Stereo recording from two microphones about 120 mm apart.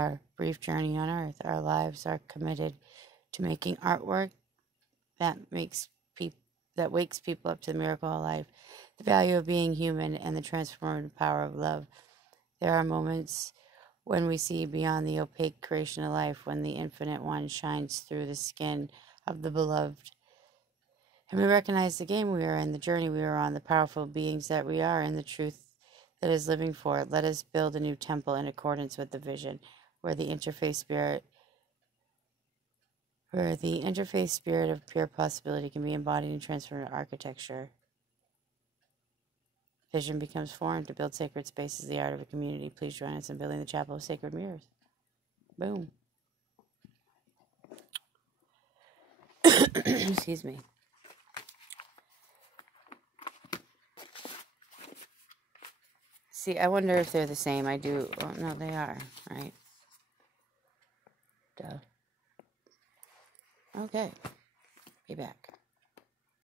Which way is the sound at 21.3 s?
35° right (ahead or behind).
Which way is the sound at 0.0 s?
30° right (ahead or behind).